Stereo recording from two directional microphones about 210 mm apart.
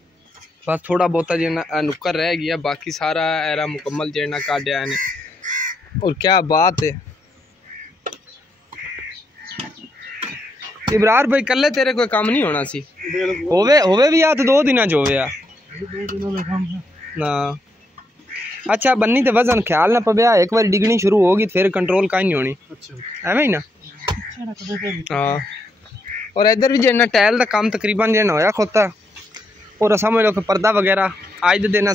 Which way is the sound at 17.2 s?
5° right (ahead or behind).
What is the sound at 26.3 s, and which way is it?
Speech, 20° left (ahead or behind).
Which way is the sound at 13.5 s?
15° right (ahead or behind).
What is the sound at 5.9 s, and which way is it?
Speech, 20° left (ahead or behind).